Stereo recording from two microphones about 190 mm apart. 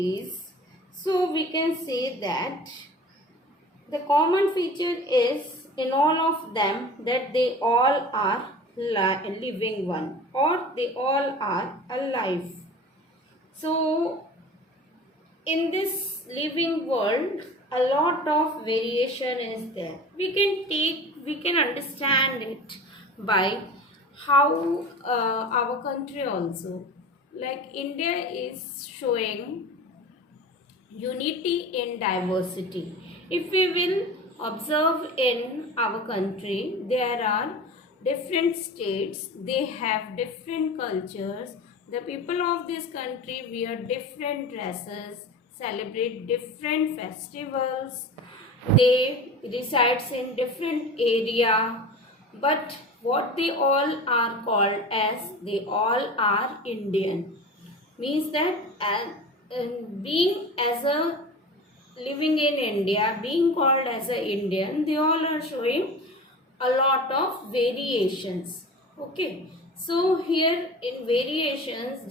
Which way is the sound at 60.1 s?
30° left (ahead or behind).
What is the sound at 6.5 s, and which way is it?
A woman's voice, 25° left (ahead or behind).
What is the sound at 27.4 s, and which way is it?
A woman's voice, 35° left (ahead or behind).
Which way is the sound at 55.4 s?
25° left (ahead or behind).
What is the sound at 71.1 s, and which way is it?
A woman's voice, 25° left (ahead or behind).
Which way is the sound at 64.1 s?
25° left (ahead or behind).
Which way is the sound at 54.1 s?
30° left (ahead or behind).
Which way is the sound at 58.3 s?
30° left (ahead or behind).